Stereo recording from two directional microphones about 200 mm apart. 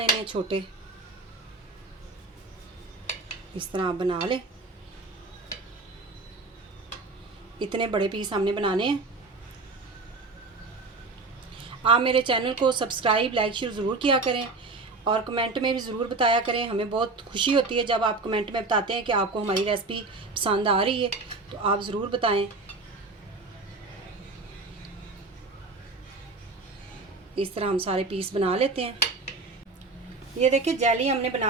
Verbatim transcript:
ने छोटे इस तरह बना ले। इतने बड़े पीस हमने बनाने हैं। आप मेरे चैनल को सब्सक्राइब लाइक शेयर ज़रूर किया करें और कमेंट में भी ज़रूर बताया करें। हमें बहुत खुशी होती है जब आप कमेंट में बताते हैं कि आपको हमारी रेसिपी पसंद आ रही है, तो आप ज़रूर बताएं। इस तरह हम सारे पीस बना लेते हैं। ये देखिए जेली हमने बना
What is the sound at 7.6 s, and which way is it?
A woman's voice, 25° right (ahead or behind).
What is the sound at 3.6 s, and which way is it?
A woman's voice, 25° right (ahead or behind).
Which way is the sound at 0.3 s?
25° right (ahead or behind).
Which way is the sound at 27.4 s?
30° right (ahead or behind).